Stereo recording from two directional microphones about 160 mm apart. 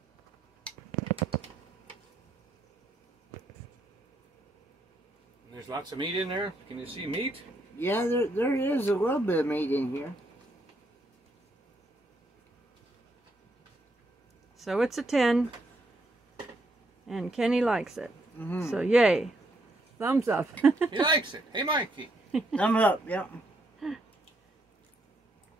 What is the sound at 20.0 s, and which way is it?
Speech, 20° right (ahead or behind).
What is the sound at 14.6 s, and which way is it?
Speech, centre (ahead or behind).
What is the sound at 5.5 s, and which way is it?
Speech, 25° right (ahead or behind).